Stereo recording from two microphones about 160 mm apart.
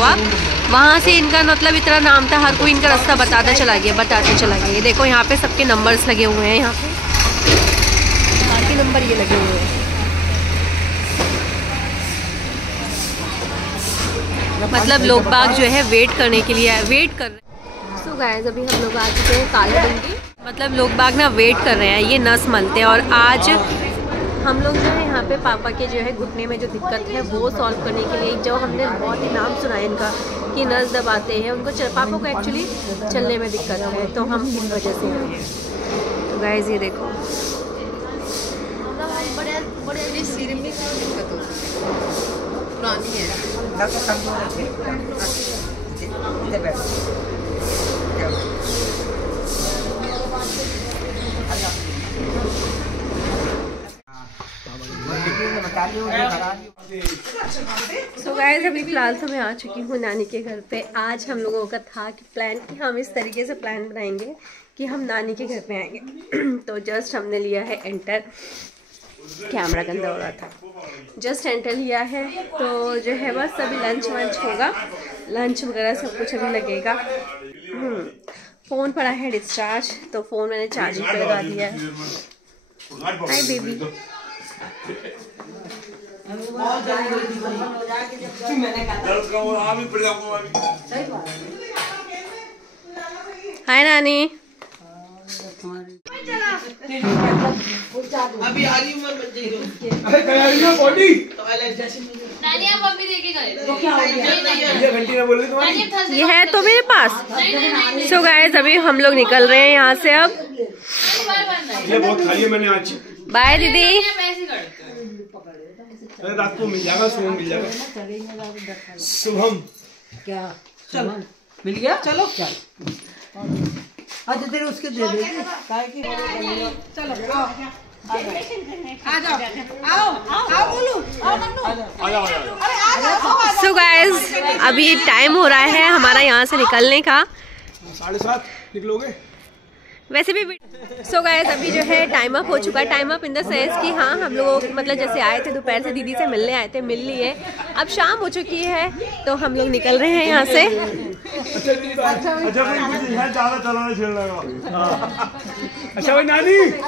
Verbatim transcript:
वहाँ से इनका मतलब इतना नाम था, हर कोई इनका रास्ता बताता चला गया बताते चला गया। ये देखो यहाँ पे सबके नंबर्स लगे हुए हैं, यहाँ पे बाकी नंबर ये लगे हुए हैं। मतलब लोग बाग जो है वेट करने के लिए वेट कर रहे हैं। सो गाइस अभी हम लोग आ चुके हैं काला डूंगी। मतलब लोग बाग ना वेट कर रहे हैं, ये नस मलते हैं। और आज हम लोग जो है यहाँ पे पापा के जो है घुटने में जो दिक्कत है वो सॉल्व करने के लिए, जो हमने बहुत ही नाम सुना है इनका कि नस दबाते हैं, उनको पापा को एक्चुअली चलने में दिक्कत है, तो हम इस वजह से आए हैं। तो गाइस ये देखो बड़े बड़े सिर में दिक्कत पुरानी है। सो गाइस अभी फ़िलहाल तो मैं आ चुकी हूँ नानी के घर पे। आज हम लोगों का था कि प्लान कि हम इस तरीके से प्लान बनाएंगे कि हम नानी के घर पे आएंगे। तो जस्ट हमने लिया है एंटर, कैमरा गंदा हो रहा था, जस्ट एंटर लिया है। तो जो है बस अभी लंच वंच होगा, लंच वगैरह सब कुछ अभी लगेगा। फ़ोन पड़ा है डिस्चार्ज, तो फ़ोन मैंने चार्जिंग पे लगा दिया है। हाय बेबी, हाय नानी। अभी आ रही हूँ नानी, आप अभी लेके गए तो क्या हो गया? ये है तो मेरे पास। सो गाइस अभी हम लोग निकल रहे हैं यहाँ से। अब ये बहुत खाई है मैंने आज। बाय दीदी। रात को मिल जाएगा, सुबह मिल जाएगा। शुभम क्या चल मिल गया? चलो चल आज तेरे उसके दे दे चलो आ जाओ आओ आओ बोलो आ जाओ। सो गाइस अभी टाइम हो रहा है हमारा यहाँ से निकलने का। साढ़े सात निकलोगे वैसे भी। सो so गाइस अभी जो है टाइम अप हो चुका है। Time up in the sense कि हाँ हम लोग मतलब जैसे आए थे दोपहर से दीदी से मिलने आए थे, मिल लिए, अब शाम हो चुकी है तो हम लोग निकल रहे हैं यहाँ से। अच्छा भाई नानी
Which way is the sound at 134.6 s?
Centre (ahead or behind).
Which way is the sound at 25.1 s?
5° left (ahead or behind).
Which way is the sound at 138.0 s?
35° left (ahead or behind).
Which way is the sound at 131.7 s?
5° right (ahead or behind).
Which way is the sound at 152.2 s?
25° right (ahead or behind).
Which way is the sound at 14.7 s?
Centre (ahead or behind).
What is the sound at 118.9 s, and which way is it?
Speech, 75° left (ahead or behind).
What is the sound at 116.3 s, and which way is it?
A child's voice, 30° left (ahead or behind).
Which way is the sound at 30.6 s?
10° left (ahead or behind).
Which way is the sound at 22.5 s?
Centre (ahead or behind).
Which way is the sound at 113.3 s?
5° left (ahead or behind).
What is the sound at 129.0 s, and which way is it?
A woman's voice, 10° left (ahead or behind).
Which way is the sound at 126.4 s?
20° left (ahead or behind).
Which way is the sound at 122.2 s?
35° left (ahead or behind).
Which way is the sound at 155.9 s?
80° left.